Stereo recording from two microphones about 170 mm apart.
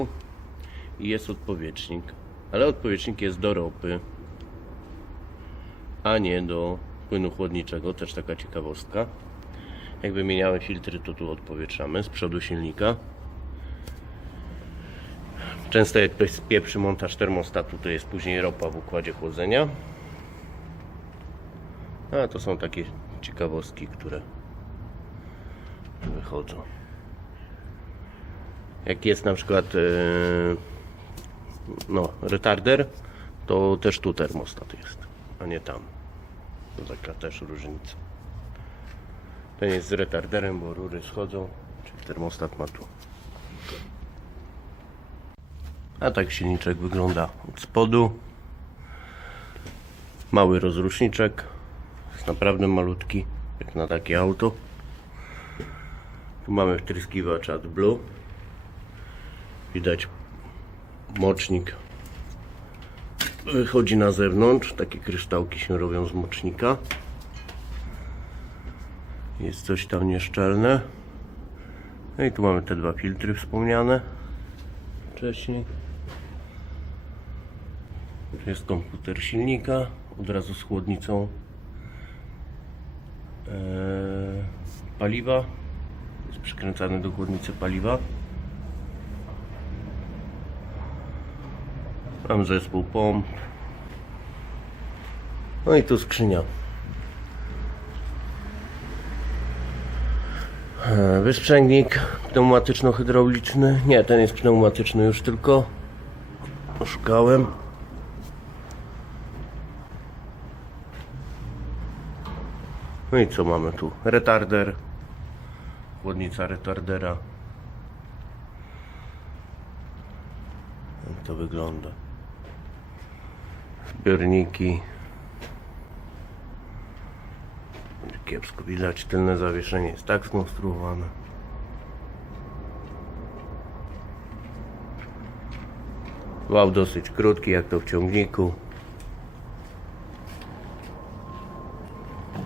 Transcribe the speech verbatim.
i jest odpowietrznik, ale odpowietrznik jest do ropy, a nie do płynu chłodniczego. Też taka ciekawostka. Jak wymieniamy filtry, to tu odpowietrzamy z przodu silnika. Często jak ktoś spieprzy montaż termostatu, to jest później ropa w układzie chłodzenia. A to są takie ciekawostki, które wychodzą. Jak jest na przykład yy, no, retarder, to też tu termostat jest, a nie tam. To taka też różnica. Ten jest z retarderem, bo rury schodzą, czyli termostat ma tu. A tak silniczek wygląda od spodu. Mały rozruszniczek. Jest naprawdę malutki, jak na takie auto. Tu mamy wtryskiwacz AdBlue. Widać, mocznik wychodzi na zewnątrz. Takie kryształki się robią z mocznika. Jest coś tam nieszczelne. No i tu mamy te dwa filtry wspomniane wcześniej. Tu jest komputer silnika, od razu z chłodnicą eee, paliwa. Jest przykręcany do chłodnicy paliwa. Mam zespół pomp. No i tu skrzynia. Wysprzęgnik pneumatyczno-hydrauliczny. Nie, ten jest pneumatyczny już tylko. Oszukałem. No i co mamy tu? Retarder. Chłodnica retardera. Jak to wygląda? Zbiorniki. Kiepsko widać, tylne zawieszenie jest tak skonstruowane. Wał dosyć krótki, jak to w ciągniku.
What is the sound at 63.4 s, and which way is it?
Speech, 10° left (ahead or behind).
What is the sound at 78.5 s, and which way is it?
Speech, 5° left (ahead or behind).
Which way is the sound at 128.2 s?
10° right (ahead or behind).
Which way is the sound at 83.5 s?
5° left (ahead or behind).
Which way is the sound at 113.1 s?
10° left (ahead or behind).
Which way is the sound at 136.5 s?
30° left (ahead or behind).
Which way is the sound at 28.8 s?
5° right (ahead or behind).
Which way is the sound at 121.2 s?
40° left (ahead or behind).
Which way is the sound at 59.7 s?
5° left (ahead or behind).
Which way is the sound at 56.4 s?
15° left (ahead or behind).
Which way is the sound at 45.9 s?
5° right (ahead or behind).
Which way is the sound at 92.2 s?
5° left (ahead or behind).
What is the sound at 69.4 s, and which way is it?
Speech, centre (ahead or behind).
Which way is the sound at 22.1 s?
Centre (ahead or behind).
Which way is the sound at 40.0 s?
15° left (ahead or behind).